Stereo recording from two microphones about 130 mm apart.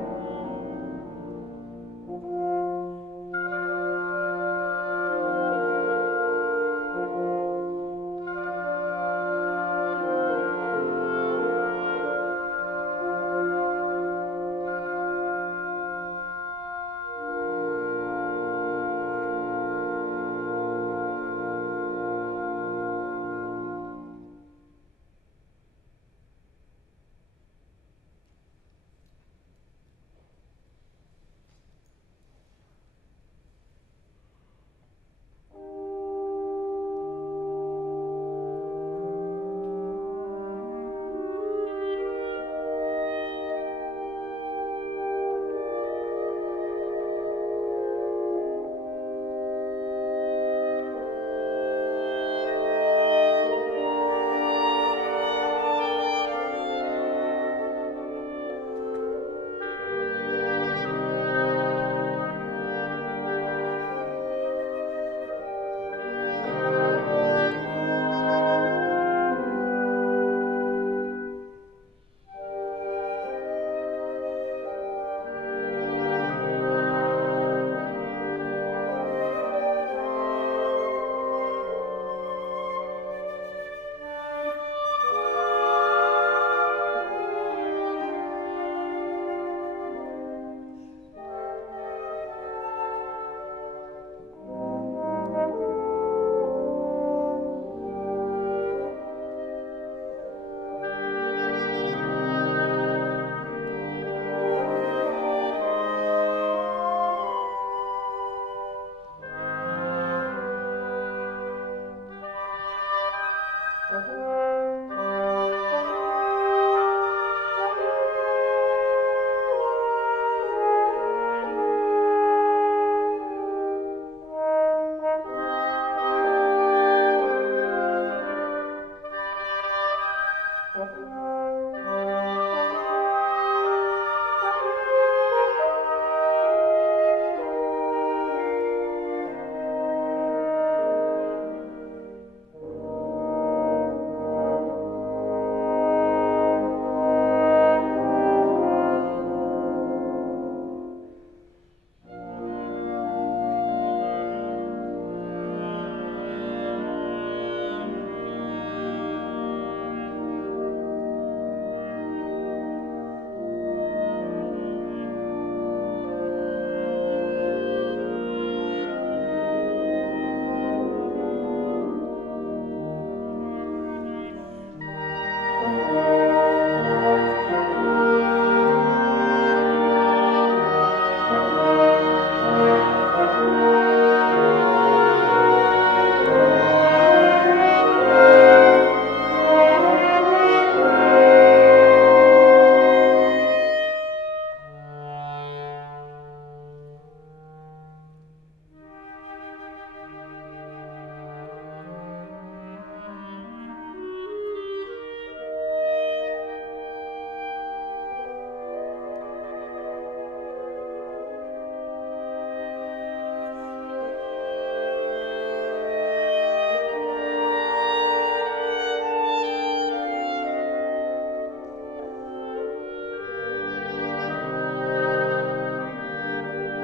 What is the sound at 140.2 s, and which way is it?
Brass instrument, 5° left (ahead or behind).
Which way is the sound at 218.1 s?
45° right (ahead or behind).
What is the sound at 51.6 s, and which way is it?
Music, 40° right (ahead or behind).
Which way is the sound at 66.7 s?
30° left (ahead or behind).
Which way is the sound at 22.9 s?
35° right (ahead or behind).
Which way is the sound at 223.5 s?
30° left (ahead or behind).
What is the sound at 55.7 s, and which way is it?
Music, 45° right (ahead or behind).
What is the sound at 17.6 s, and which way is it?
Music, 40° right (ahead or behind).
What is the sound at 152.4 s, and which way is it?
Organ, 50° right (ahead or behind).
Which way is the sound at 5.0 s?
40° right (ahead or behind).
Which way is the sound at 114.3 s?
5° left (ahead or behind).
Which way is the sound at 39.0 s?
45° right (ahead or behind).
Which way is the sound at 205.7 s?
45° right (ahead or behind).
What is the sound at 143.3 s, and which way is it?
Brass instrument, 10° left (ahead or behind).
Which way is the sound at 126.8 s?
30° right (ahead or behind).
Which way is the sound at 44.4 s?
45° right (ahead or behind).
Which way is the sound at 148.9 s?
20° right (ahead or behind).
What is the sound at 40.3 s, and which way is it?
French horn, 45° right (ahead or behind).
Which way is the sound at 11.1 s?
45° right (ahead or behind).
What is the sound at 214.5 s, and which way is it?
Music, 40° right (ahead or behind).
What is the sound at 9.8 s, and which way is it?
Music, 40° right (ahead or behind).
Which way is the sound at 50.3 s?
45° right (ahead or behind).